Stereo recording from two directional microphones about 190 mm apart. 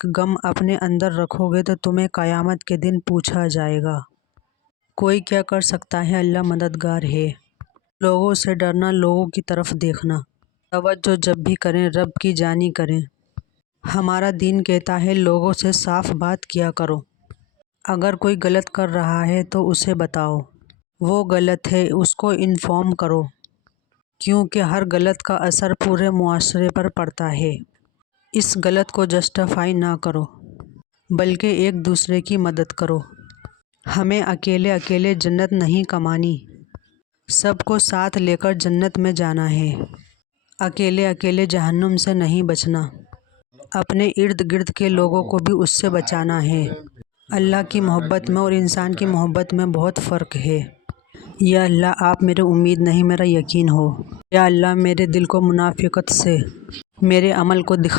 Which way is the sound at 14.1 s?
60° left (ahead or behind).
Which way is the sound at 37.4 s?
60° left (ahead or behind).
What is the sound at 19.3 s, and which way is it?
Speech, 55° left (ahead or behind).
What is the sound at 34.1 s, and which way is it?
Speech, 65° left (ahead or behind).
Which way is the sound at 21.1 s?
60° left (ahead or behind).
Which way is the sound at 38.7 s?
55° left (ahead or behind).